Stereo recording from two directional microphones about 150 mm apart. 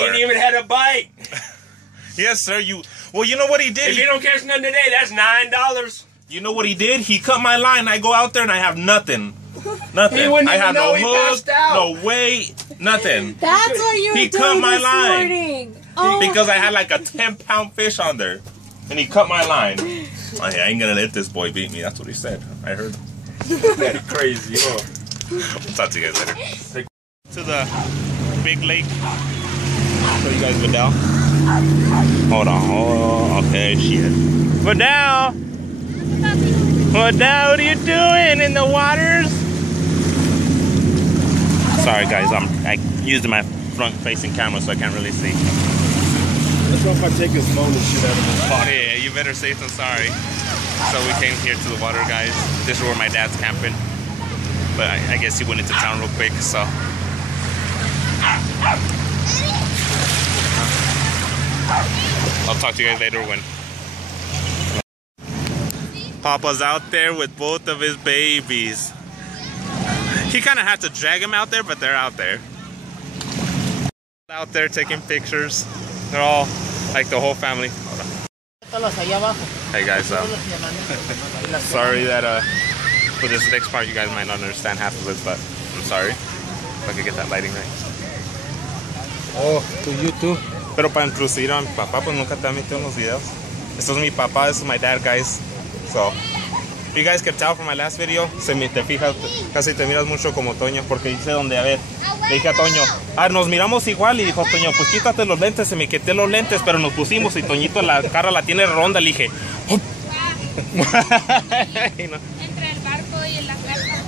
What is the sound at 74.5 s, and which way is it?
Speech, 5° left (ahead or behind).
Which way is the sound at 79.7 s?
5° left (ahead or behind).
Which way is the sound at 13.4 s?
25° left (ahead or behind).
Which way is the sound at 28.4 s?
10° right (ahead or behind).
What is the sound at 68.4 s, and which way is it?
Speech, 5° left (ahead or behind).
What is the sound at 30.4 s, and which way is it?
Speech, 30° right (ahead or behind).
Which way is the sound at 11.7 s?
10° left (ahead or behind).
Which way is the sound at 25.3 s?
15° left (ahead or behind).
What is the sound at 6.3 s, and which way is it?
A man's voice, 10° left (ahead or behind).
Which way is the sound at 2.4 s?
20° left (ahead or behind).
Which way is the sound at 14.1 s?
10° left (ahead or behind).